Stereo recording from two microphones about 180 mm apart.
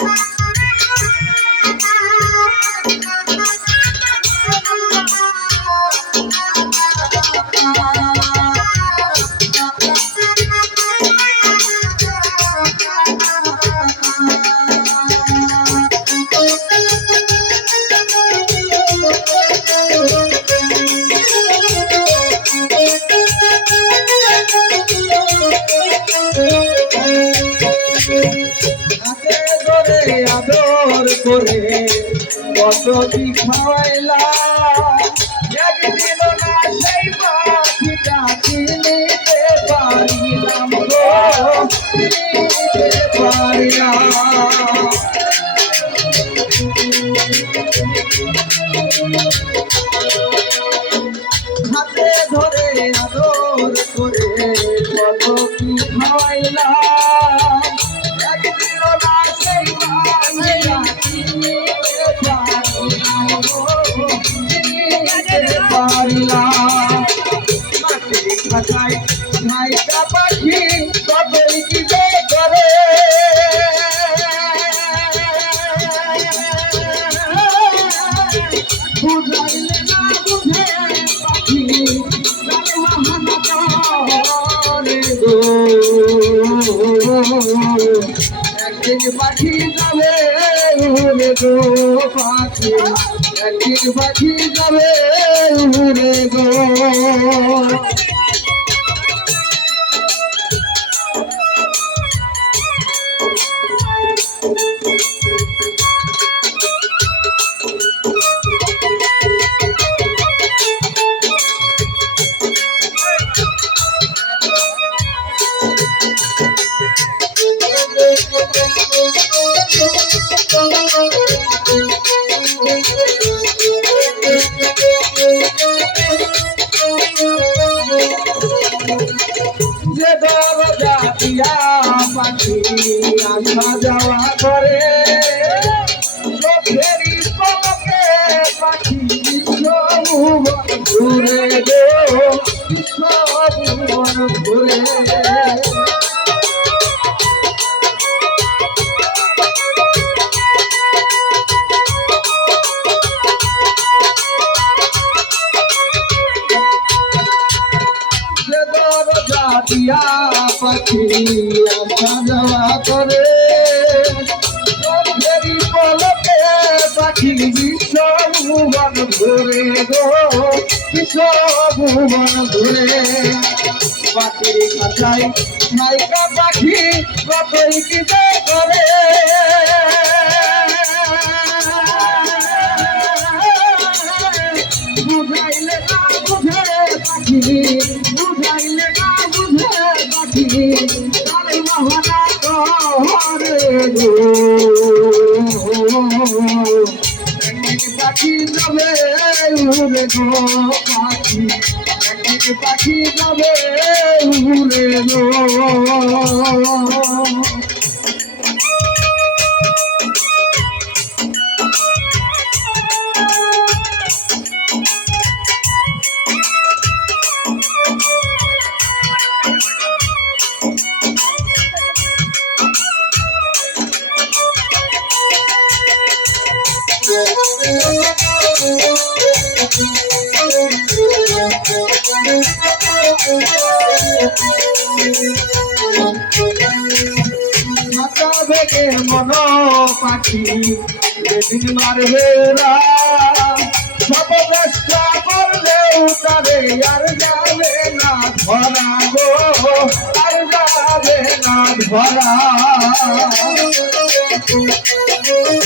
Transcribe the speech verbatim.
আদর করে কত কি খাওয়াইলা একদিন না সেই পাখিটা চিনিতে পারিলাম গো চিনিতে পারিলাম হাতে ধরে আদর করে কত কি খাওয়াইলা নাইকা পাখি কতই কি যে করে বুঝাইলে না বুঝে পাখি হানা করে গো একদিন পাখি যাবে উড়ে গো পাখি একদিন পাখি যাবে উড়ে গো যে দরজা দিয়া পাখি আসা যাওয়া করে চোখেরই পলকে পাখি বিশ্বভুবন ঘুরে গো বিশ্বভুবন ঘুরে দিয়া পাখি আসা যাওয়া করে চোখেরই পলকে পাখি বিশ্বভুবন ঘুরে গো বিশ্বভুবন ঘুরে পাখির খাঁচায় নাইকা পাখি কতই কি যে করে বুঝাইলে না বুঝে পাখি বুঝাইলে না বুঝে পাখি তাই মহানা করে গো একদিন পাখি যাবে উড়ে গো পাখি একদিন পাখি যাবে উড়ে গো মাথা ভেঙে মন পাখি যেদিন মারবে ওরা সব চেষ্টা করলেও তারে আর যাবে না ধরা গো আর যাবে না ধরা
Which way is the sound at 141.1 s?
30° left (ahead or behind).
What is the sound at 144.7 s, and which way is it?
Music, 25° left (ahead or behind).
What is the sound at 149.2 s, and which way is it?
Music, 20° left (ahead or behind).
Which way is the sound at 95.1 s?
30° left (ahead or behind).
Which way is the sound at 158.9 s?
25° left (ahead or behind).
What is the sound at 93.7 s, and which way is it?
Music, 30° left (ahead or behind).